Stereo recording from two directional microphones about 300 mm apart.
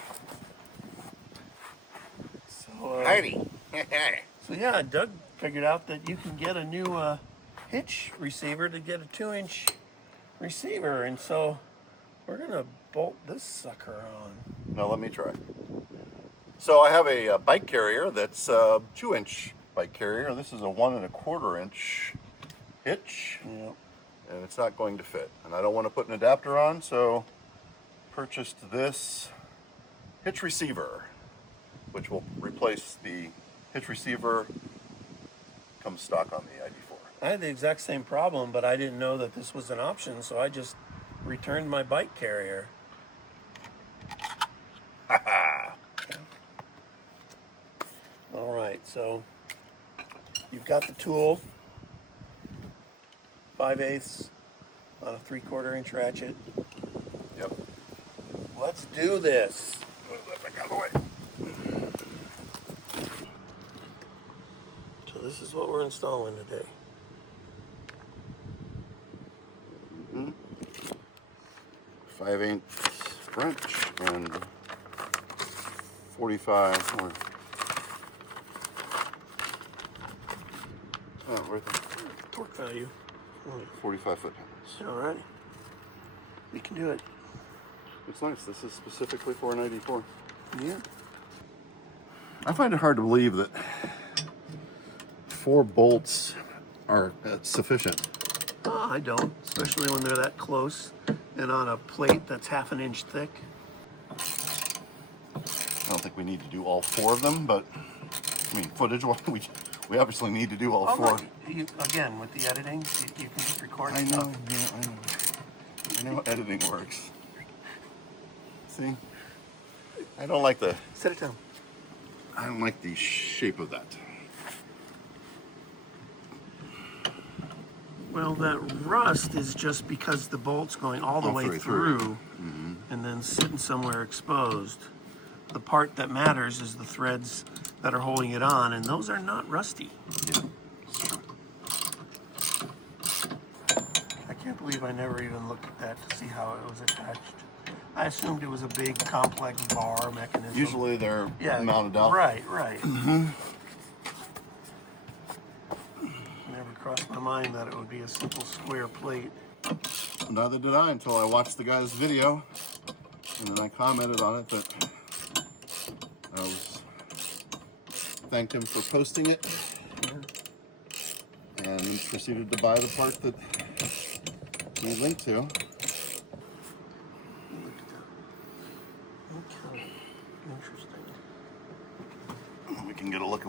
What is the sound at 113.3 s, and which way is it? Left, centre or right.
Mechanisms, centre.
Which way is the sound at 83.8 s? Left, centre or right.
Centre.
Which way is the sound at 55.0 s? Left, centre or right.
Centre.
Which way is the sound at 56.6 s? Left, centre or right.
Centre.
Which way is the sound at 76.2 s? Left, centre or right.
Centre.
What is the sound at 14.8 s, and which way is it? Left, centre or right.
Speech, centre.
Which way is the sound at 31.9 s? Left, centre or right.
Centre.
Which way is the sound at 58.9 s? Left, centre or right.
Centre.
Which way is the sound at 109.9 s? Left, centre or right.
Centre.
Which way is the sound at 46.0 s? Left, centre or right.
Centre.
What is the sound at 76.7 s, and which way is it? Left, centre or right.
Speech, centre.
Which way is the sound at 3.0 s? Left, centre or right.
Centre.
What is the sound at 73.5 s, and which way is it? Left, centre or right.
Speech, centre.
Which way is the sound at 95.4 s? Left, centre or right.
Left.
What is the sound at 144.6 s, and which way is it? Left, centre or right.
Mechanisms, centre.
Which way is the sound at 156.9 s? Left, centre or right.
Centre.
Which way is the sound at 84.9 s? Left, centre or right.
Centre.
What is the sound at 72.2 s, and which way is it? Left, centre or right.
Speech, centre.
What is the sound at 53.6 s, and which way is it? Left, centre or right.
Speech, centre.